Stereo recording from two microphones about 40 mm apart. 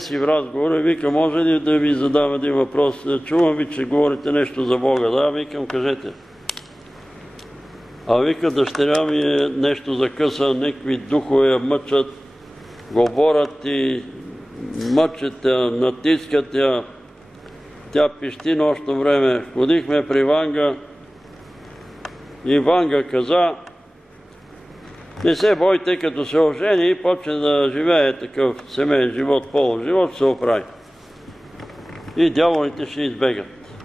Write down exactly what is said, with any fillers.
си в разговора и вика, може ли да ви задам един въпрос? Чувам ви, че говорите нещо за Бога. Да, викам, кажете. А вика, дъщеря ми е нещо закъса, някакви духове я мъчат, говорят и мъчат я, натискат я. Тя пищи нощно време. Ходихме при Ванга и Ванга каза, не се бойте, като се ожени и почне да живее такъв семейен живот, полов живот, ще се оправи. И дяволите ще избегат.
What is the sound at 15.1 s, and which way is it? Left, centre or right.
A man's voice, centre.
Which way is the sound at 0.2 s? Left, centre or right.
Left.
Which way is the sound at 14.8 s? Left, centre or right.
Centre.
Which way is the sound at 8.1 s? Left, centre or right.
Centre.